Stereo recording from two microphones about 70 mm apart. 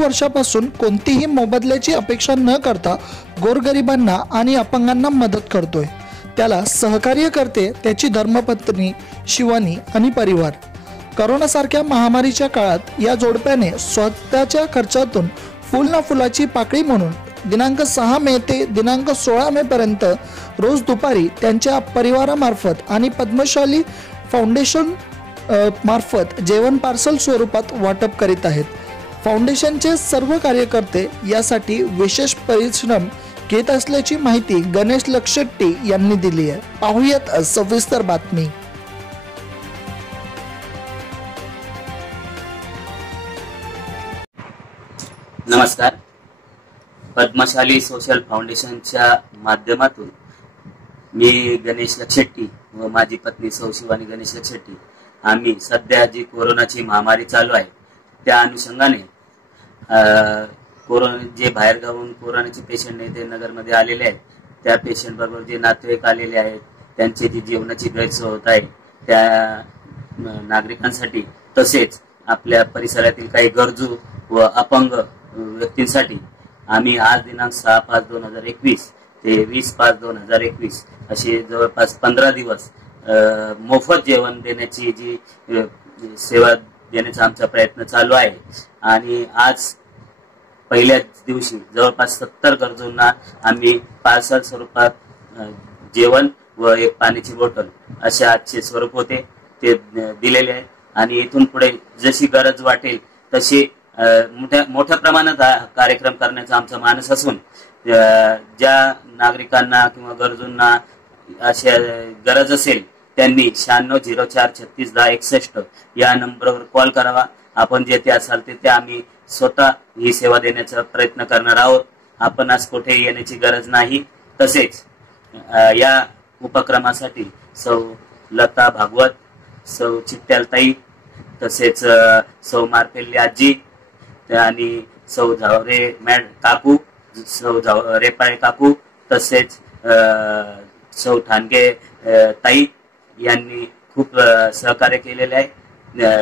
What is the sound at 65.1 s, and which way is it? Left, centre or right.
A man's voice, left.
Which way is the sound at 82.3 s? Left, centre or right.
Left.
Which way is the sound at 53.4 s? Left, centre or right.
Left.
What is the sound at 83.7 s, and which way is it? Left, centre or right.
A man's voice, left.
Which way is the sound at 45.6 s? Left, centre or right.
Left.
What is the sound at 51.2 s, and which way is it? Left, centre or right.
Speech, left.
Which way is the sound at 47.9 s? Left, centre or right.
Left.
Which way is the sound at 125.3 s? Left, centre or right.
Left.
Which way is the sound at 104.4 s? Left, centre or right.
Left.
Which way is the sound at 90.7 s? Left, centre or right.
Left.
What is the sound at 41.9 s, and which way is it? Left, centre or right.
Music, centre.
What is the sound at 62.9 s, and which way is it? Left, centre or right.
Speech, left.